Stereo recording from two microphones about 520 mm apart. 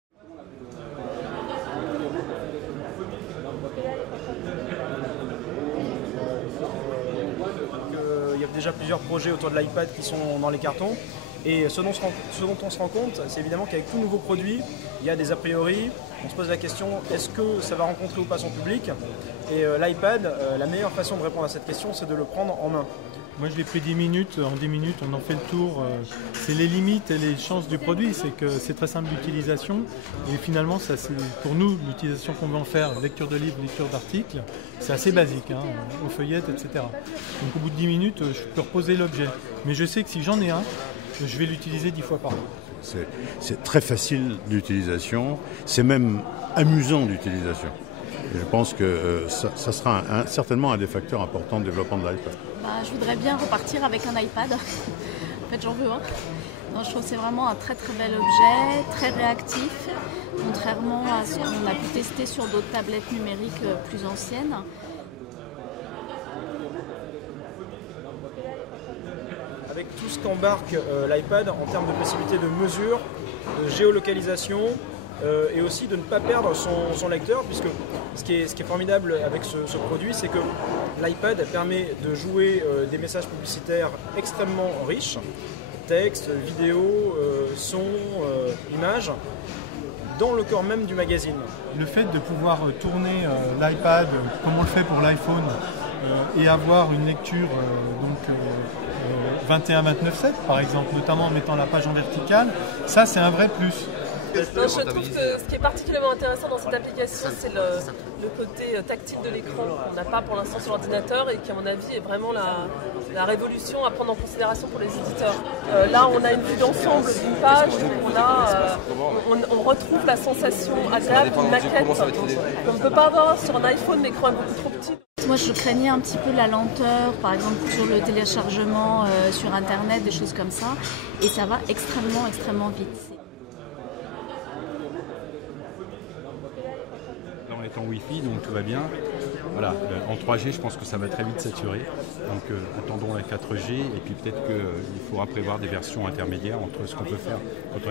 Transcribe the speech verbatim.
Il y a déjà plusieurs projets autour de l'iPad qui sont dans les cartons. Et ce dont, ce dont on se rend compte, c'est évidemment qu'avec tout nouveau produit, il y a des a priori. On se pose la question, est-ce que ça va rencontrer ou pas son public? Et euh, l'iPad, euh, la meilleure façon de répondre à cette question, c'est de le prendre en main. Moi, je l'ai pris dix minutes. En dix minutes, on en fait le tour. C'est les limites et les chances du produit. C'est que c'est très simple d'utilisation. Et finalement, ça, c'est pour nous, l'utilisation qu'on veut en faire, lecture de livres, lecture d'articles, c'est assez basique. Hein, on feuillette, et cetera. Donc, au bout de dix minutes, je peux reposer l'objet. Mais je sais que si j'en ai un, je vais l'utiliser dix fois par an. C'est, c'est très facile d'utilisation. C'est même amusant d'utilisation. Et je pense que euh, ça, ça sera un, un, certainement un des facteurs importants de développement de l'iPad. Bah, je voudrais bien repartir avec un iPad. En fait, j'en veux un. Non, je trouve que c'est vraiment un très très bel objet, très réactif, contrairement à ce qu'on a pu tester sur d'autres tablettes numériques plus anciennes. Avec tout ce qu'embarque euh, l'iPad en termes de possibilités de mesure, de géolocalisation, Euh, et aussi de ne pas perdre son, son lecteur, puisque ce qui est, ce qui est formidable avec ce, ce produit, c'est que l'iPad permet de jouer euh, des messages publicitaires extrêmement riches, texte, vidéo, euh, son, euh, images, dans le corps même du magazine. Le fait de pouvoir tourner euh, l'iPad comme on le fait pour l'iPhone euh, et avoir une lecture euh, donc, euh, euh, vingt et un vingt-neuf sept par exemple, notamment en mettant la page en verticale, ça c'est un vrai plus. Non, je trouve que ce qui est particulièrement intéressant dans cette application, c'est le, le côté tactile de l'écran qu'on n'a pas pour l'instant sur l'ordinateur et qui, à mon avis, est vraiment la, la révolution à prendre en considération pour les éditeurs. Euh, là, on a une vue d'ensemble d'une page, on, a, euh, on, on retrouve la sensation agréable d'une maquette qu'on ne peut pas avoir sur un iPhone, l'écran est beaucoup trop petit. Moi, je craignais un petit peu la lenteur, par exemple sur le téléchargement euh, sur Internet, des choses comme ça, et ça va extrêmement, extrêmement vite. On est en Wi-Fi, donc tout va bien. Voilà, en trois G, je pense que ça va très vite saturer. Donc euh, attendons la quatre G et puis peut-être qu'il faudra prévoir des versions intermédiaires entre ce qu'on peut faire quand on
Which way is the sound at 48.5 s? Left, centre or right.
Centre.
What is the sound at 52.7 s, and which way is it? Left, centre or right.
Speech, right.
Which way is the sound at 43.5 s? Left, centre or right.
Centre.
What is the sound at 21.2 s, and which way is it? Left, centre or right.
Speech, right.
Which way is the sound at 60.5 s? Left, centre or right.
Right.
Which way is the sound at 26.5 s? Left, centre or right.
Right.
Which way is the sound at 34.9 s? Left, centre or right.
Right.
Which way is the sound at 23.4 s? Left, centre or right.
Right.